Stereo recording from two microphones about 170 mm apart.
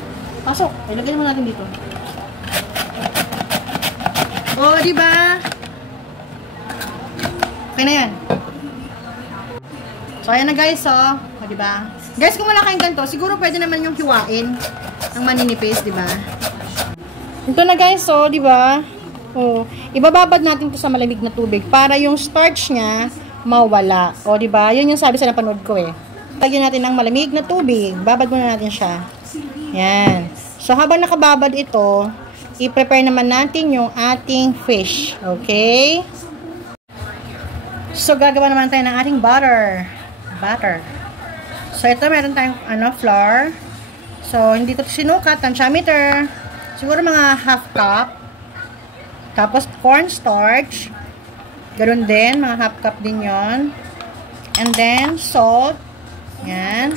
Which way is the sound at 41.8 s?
70° right (ahead or behind).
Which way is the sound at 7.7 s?
45° left (ahead or behind).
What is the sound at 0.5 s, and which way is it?
A woman's voice, 35° left (ahead or behind).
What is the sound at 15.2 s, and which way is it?
A woman's voice, 60° left (ahead or behind).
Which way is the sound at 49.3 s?
55° right (ahead or behind).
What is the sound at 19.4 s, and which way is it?
A woman's voice, 40° right (ahead or behind).